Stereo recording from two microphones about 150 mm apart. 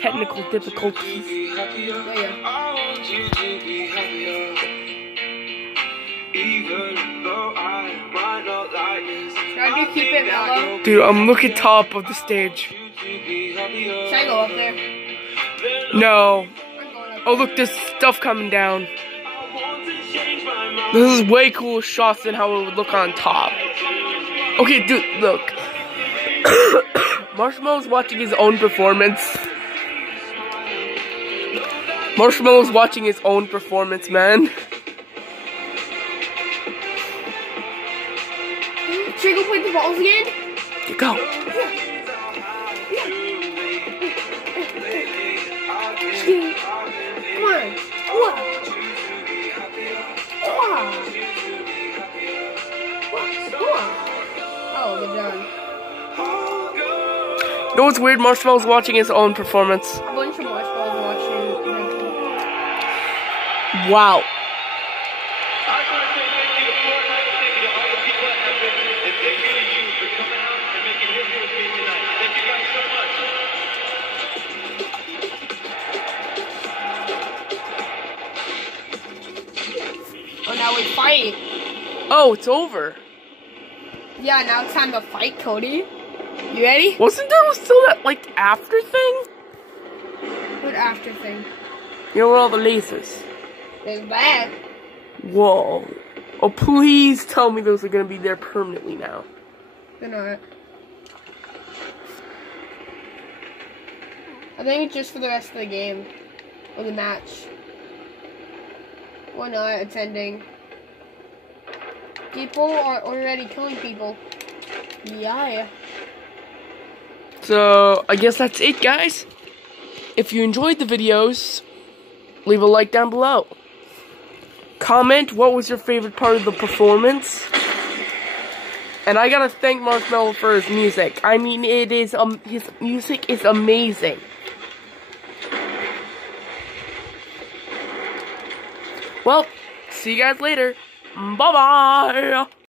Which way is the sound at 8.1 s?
10° left (ahead or behind).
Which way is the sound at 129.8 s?
20° left (ahead or behind).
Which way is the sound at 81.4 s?
55° right (ahead or behind).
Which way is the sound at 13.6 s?
10° left (ahead or behind).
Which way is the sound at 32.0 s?
5° left (ahead or behind).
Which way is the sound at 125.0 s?
10° left (ahead or behind).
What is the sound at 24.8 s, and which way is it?
Speech, centre (ahead or behind).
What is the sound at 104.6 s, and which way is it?
A woman's voice, 55° left (ahead or behind).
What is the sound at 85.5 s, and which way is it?
A man's voice, 25° left (ahead or behind).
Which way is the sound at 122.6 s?
20° left (ahead or behind).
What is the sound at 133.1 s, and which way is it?
Speech, 90° left.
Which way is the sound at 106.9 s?
50° left (ahead or behind).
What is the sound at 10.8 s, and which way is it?
Speech, 10° right (ahead or behind).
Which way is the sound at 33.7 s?
15° left (ahead or behind).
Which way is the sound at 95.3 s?
20° left (ahead or behind).